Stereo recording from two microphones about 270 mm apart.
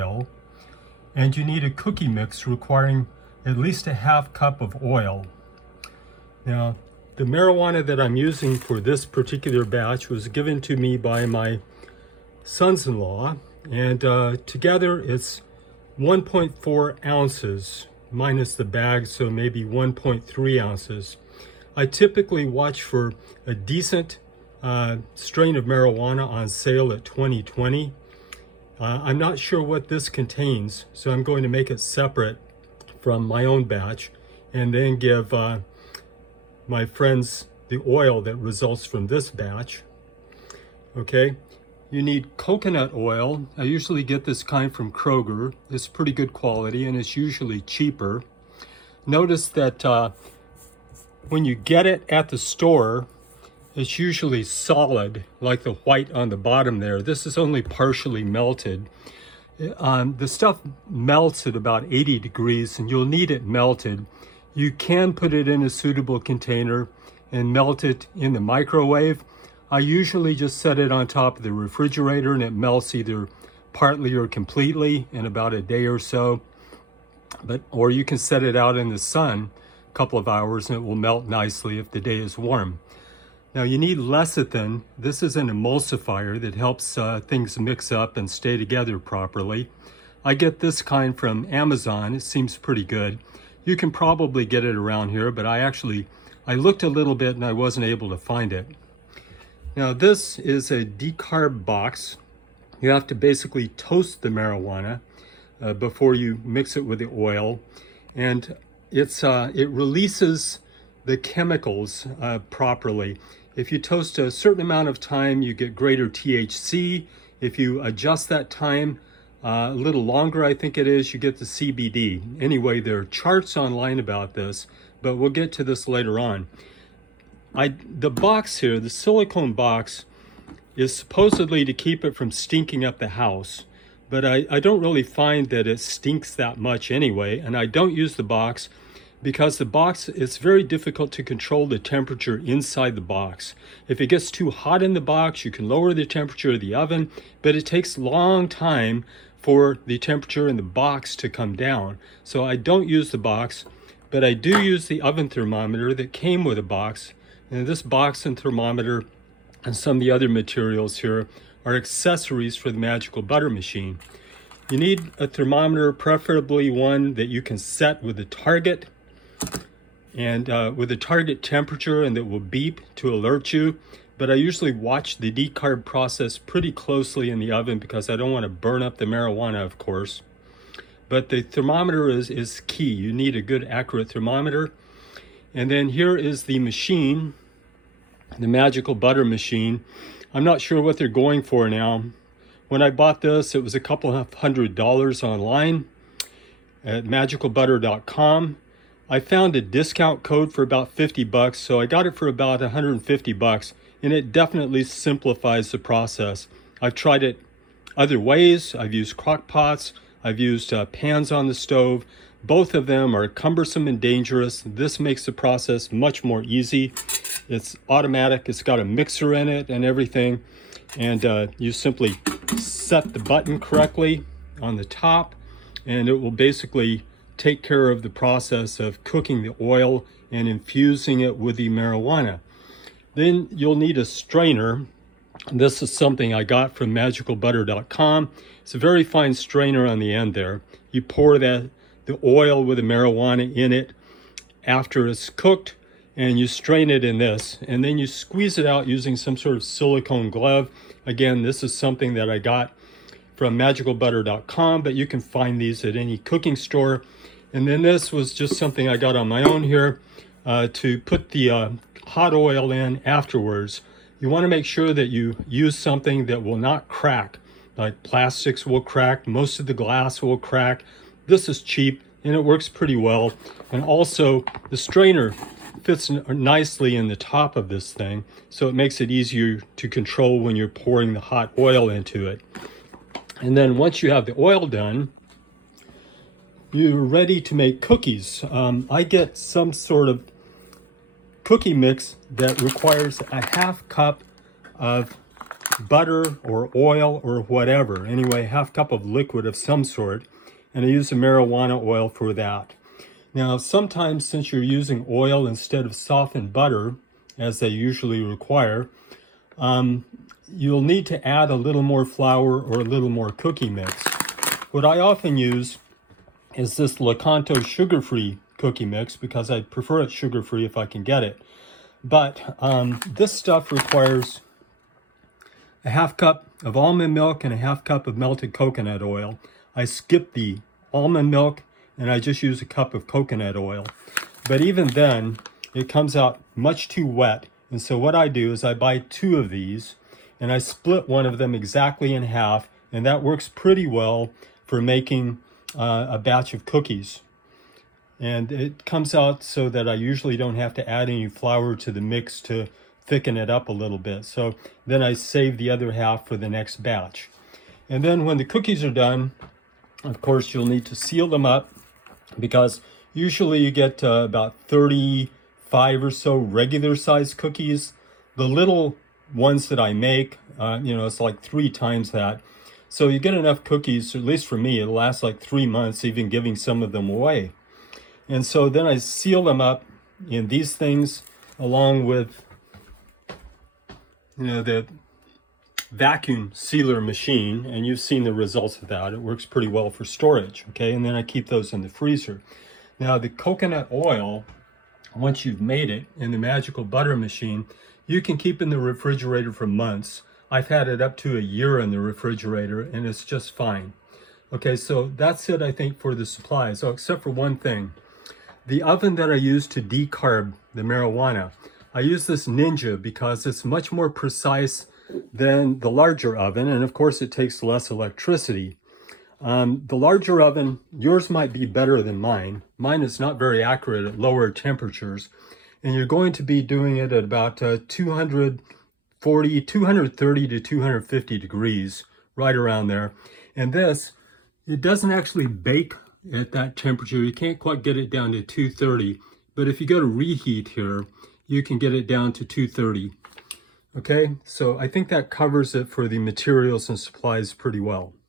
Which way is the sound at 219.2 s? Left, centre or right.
Left.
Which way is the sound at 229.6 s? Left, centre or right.
Left.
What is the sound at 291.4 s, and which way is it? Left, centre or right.
Speech, centre.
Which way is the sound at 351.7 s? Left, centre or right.
Centre.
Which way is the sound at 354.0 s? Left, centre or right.
Centre.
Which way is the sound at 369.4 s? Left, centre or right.
Centre.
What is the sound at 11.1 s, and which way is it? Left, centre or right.
Speech, centre.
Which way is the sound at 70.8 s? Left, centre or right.
Centre.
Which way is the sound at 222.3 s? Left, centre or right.
Centre.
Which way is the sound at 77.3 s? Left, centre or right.
Centre.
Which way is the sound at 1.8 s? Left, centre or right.
Centre.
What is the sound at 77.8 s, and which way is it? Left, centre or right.
Speech, centre.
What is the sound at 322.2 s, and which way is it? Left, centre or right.
Speech, centre.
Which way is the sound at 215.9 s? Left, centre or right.
Left.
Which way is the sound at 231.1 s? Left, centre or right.
Centre.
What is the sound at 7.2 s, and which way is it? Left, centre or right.
Speech, centre.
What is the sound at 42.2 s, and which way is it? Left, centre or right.
Speech, centre.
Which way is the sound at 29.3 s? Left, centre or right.
Centre.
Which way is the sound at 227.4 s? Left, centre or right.
Centre.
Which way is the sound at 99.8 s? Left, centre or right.
Centre.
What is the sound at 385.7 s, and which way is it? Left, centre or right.
Speech, centre.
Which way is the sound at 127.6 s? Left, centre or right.
Centre.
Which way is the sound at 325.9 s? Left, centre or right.
Centre.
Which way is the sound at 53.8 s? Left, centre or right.
Centre.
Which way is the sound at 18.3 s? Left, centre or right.
Centre.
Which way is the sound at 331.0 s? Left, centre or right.
Centre.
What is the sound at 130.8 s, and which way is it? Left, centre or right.
Speech, centre.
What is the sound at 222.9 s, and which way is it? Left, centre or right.
Speech, left.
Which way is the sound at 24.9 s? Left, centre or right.
Centre.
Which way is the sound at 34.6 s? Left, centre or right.
Centre.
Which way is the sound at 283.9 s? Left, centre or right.
Centre.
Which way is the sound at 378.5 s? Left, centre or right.
Centre.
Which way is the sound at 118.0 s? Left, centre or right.
Centre.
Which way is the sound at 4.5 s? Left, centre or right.
Left.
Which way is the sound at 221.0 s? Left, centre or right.
Left.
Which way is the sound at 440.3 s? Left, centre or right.
Centre.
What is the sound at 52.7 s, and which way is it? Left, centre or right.
Speech, left.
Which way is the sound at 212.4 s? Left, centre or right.
Centre.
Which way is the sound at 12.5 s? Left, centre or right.
Centre.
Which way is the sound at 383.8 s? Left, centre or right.
Centre.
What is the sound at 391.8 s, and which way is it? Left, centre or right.
Speech, centre.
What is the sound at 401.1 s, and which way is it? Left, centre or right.
Speech, centre.